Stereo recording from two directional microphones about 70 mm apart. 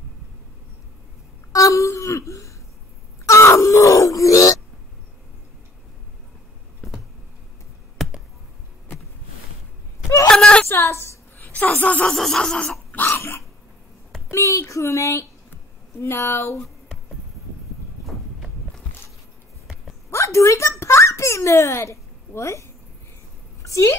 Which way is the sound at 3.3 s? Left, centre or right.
Left.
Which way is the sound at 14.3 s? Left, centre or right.
Left.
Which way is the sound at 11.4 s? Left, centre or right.
Left.